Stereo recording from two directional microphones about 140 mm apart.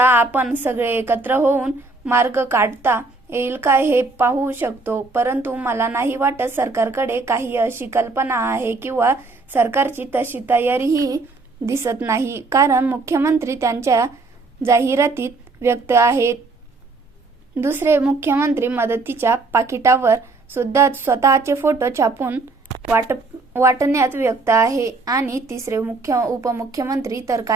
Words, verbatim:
आपण सगळे एकत्र होऊन मार्ग काढता येईल का हे पाहू शकतो, परंतु मला नाही वाटत सरकारकडे काही अशी कल्पना आहे किंवा सरकारची तशी तयारीही दिसत नाही, कारण मुख्यमंत्री त्यांच्या जाहिरातीत व्यक्त आहेत. दुसरे, मुख्यमंत्री मदतीच्या पाकिटावर सुद्धा स्वतःचे फोटो छापून वाट वाटण्यात व्यक्त आहे. आणि तिसरे, मुख्य उपमुख्यमंत्री तर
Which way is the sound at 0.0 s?
15° right (ahead or behind).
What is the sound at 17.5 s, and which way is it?
Speech, 15° right (ahead or behind).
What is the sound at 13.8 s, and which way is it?
Speech, 20° right (ahead or behind).